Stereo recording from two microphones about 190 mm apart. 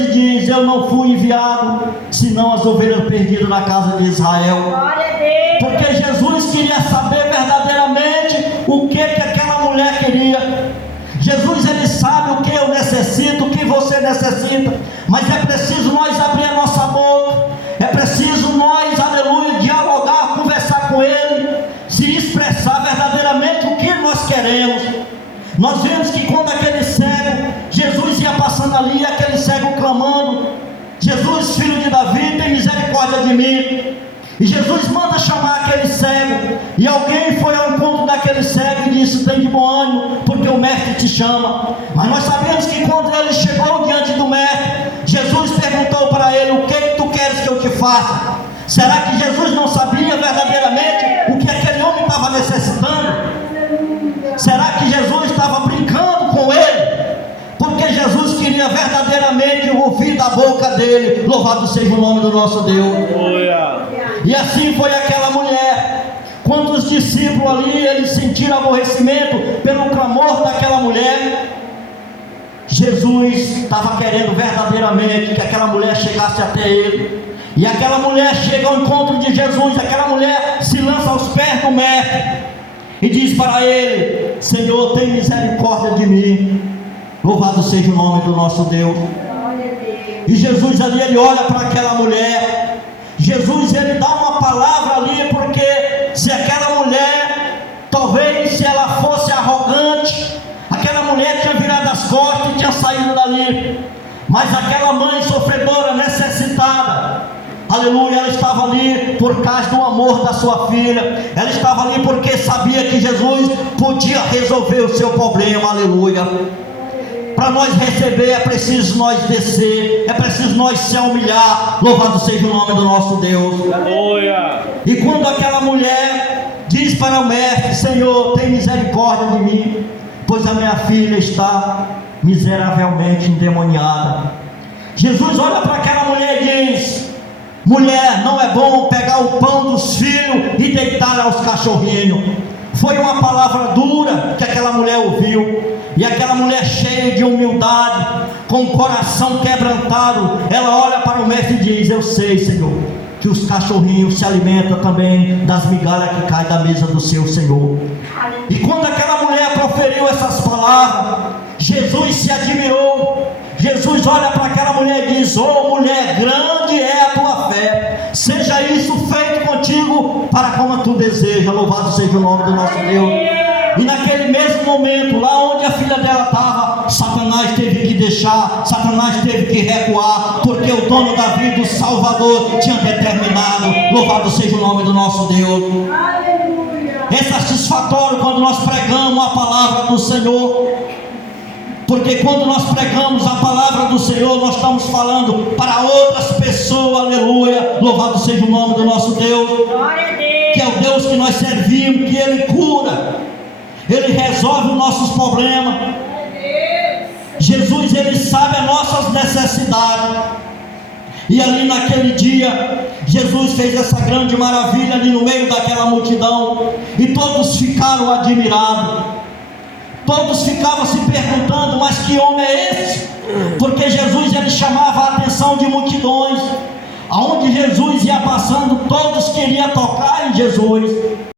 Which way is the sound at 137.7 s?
20° left (ahead or behind).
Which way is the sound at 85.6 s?
25° left (ahead or behind).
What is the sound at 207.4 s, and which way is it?
Speech, 30° left (ahead or behind).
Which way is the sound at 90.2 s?
30° left (ahead or behind).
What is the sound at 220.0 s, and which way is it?
A man's voice, 25° left (ahead or behind).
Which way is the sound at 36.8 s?
25° left (ahead or behind).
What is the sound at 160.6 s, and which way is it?
A man's voice, 25° left (ahead or behind).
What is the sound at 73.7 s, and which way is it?
Speech, 25° left (ahead or behind).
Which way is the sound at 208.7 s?
30° left (ahead or behind).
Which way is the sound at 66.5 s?
25° left (ahead or behind).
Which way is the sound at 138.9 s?
20° left (ahead or behind).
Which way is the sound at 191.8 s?
30° left (ahead or behind).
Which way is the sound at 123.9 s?
35° right (ahead or behind).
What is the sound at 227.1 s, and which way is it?
A man's voice, 30° left (ahead or behind).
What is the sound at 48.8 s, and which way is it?
Music, 20° left (ahead or behind).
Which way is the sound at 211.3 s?
30° left (ahead or behind).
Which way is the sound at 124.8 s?
25° left (ahead or behind).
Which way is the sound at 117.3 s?
20° left (ahead or behind).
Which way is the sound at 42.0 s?
25° left (ahead or behind).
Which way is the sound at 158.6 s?
25° left (ahead or behind).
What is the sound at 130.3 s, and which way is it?
A man's voice, 25° left (ahead or behind).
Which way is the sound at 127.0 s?
20° left (ahead or behind).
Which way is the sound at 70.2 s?
25° left (ahead or behind).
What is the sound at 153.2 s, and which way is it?
Speech, 25° left (ahead or behind).